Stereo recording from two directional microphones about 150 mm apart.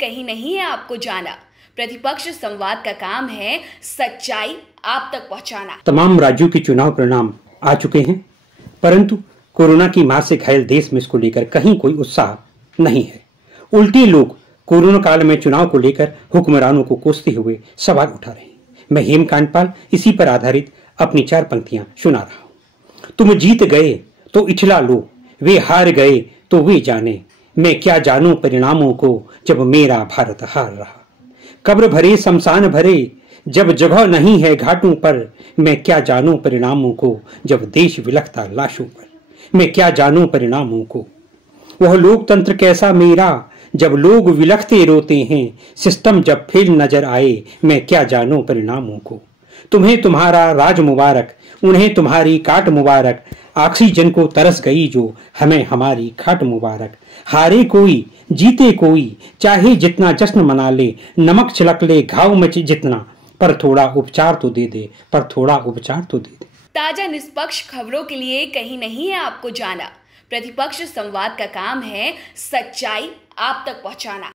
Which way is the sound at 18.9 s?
40° right (ahead or behind).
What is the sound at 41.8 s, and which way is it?
Speech, 35° right (ahead or behind).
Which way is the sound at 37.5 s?
40° right (ahead or behind).